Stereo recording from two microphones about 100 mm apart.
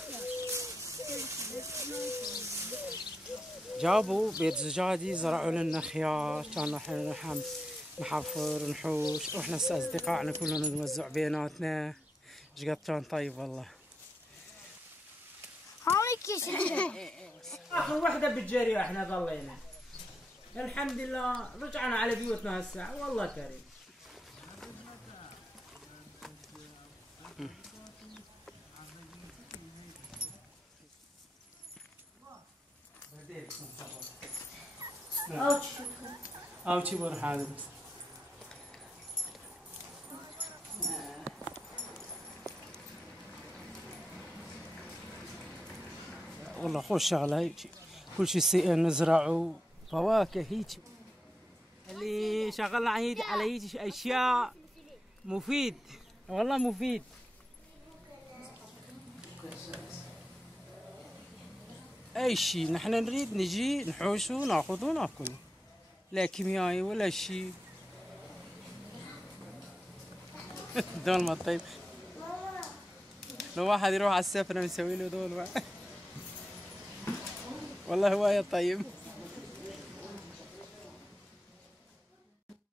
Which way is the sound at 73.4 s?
Centre (ahead or behind).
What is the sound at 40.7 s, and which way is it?
Clip-clop, centre (ahead or behind).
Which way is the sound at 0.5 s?
30° right (ahead or behind).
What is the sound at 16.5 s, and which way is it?
Speech, 15° left (ahead or behind).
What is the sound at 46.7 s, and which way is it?
Speech, centre (ahead or behind).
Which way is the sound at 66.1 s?
5° left (ahead or behind).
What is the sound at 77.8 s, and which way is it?
Speech, centre (ahead or behind).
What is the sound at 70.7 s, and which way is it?
Speech, centre (ahead or behind).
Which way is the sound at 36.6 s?
15° right (ahead or behind).